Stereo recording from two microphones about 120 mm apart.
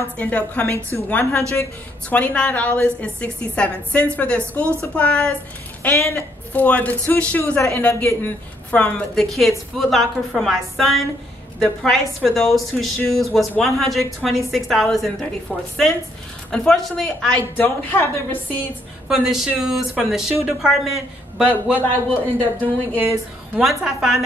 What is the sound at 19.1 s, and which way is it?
Speech, 5° right (ahead or behind).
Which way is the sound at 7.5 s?
20° left (ahead or behind).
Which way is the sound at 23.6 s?
5° right (ahead or behind).